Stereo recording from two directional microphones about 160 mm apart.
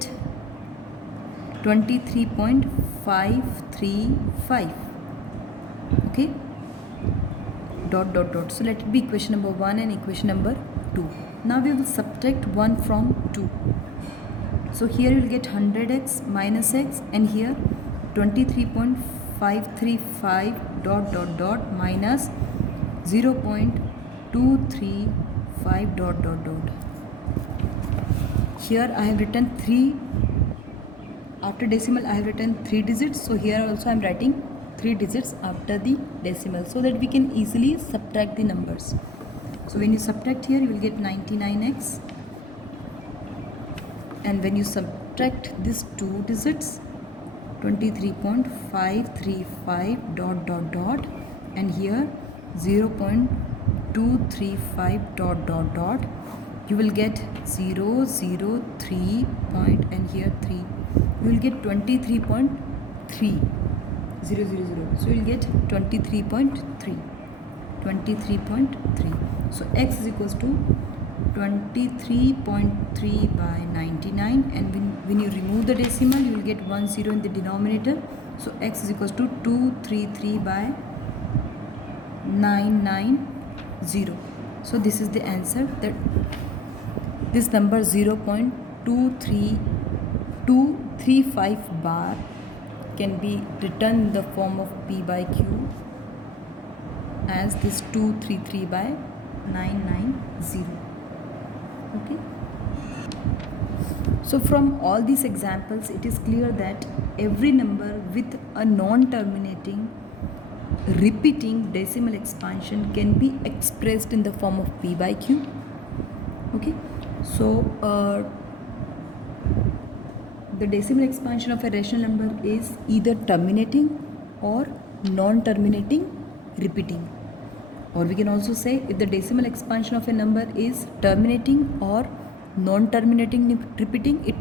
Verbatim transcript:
twenty-three point five three five. Okay, dot dot dot. So let it be equation number one and equation number two. Now we will subtract one from two. So here you will get one hundred x minus x, and here twenty-three point five three five dot dot dot minus zero point two three five dot dot dot. Here I have written three, after decimal I have written three digits, so here also I am writing three digits after the decimal so that we can easily subtract the numbers. So when you subtract here, you will get ninety-nine x, and when you subtract these two digits, twenty-three point five three five dot dot dot, and here zero point two three five dot dot dot, you will get zero zero three point, and here three, you will get twenty-three point three zero zero zero. So you will get twenty-three point three, twenty-three point three. So x is equals to twenty-three point three by ninety-nine, and when, when you remove the decimal, you will get one zero in the denominator. So x is equals to two hundred thirty-three by nine hundred ninety. So this is the answer, that this number zero point two three two three five bar can be written in the form of P by Q as this two hundred thirty-three by nine hundred ninety. Okay, so from all these examples it is clear that every number with a non-terminating repeating decimal expansion can be expressed in the form of P by Q. Okay, so uh, the decimal expansion of a rational number is either terminating or non-terminating repeating, or we can also say if the decimal expansion of a number is terminating or non-terminating repeating, it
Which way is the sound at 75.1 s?
70° left (ahead or behind).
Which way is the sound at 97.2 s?
65° left (ahead or behind).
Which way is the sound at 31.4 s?
65° left (ahead or behind).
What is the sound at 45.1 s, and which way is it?
A woman's voice, 60° left (ahead or behind).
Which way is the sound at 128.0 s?
75° left (ahead or behind).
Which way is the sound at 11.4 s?
90° left.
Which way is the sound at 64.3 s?
90° left.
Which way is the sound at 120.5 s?
90° left.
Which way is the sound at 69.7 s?
90° left.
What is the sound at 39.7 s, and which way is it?
A woman's voice, 90° left.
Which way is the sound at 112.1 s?
90° left.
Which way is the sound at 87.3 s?
60° left (ahead or behind).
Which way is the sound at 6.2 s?
90° left.